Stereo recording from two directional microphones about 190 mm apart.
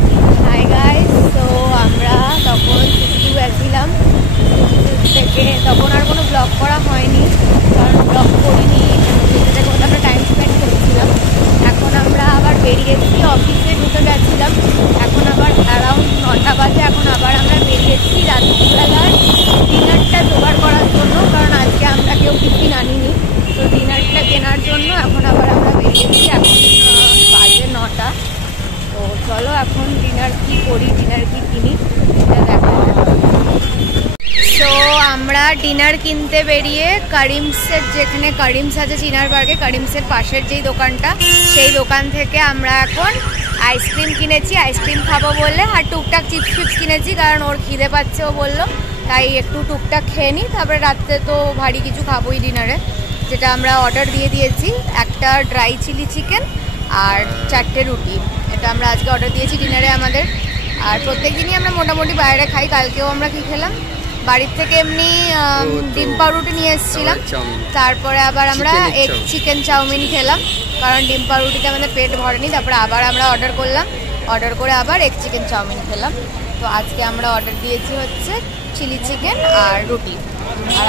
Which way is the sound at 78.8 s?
20° left (ahead or behind).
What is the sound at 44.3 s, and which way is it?
Speech, 10° left (ahead or behind).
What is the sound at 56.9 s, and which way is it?
Speech, 20° left (ahead or behind).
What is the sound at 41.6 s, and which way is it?
Speech, centre (ahead or behind).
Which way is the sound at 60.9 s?
20° left (ahead or behind).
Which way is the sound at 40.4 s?
10° right (ahead or behind).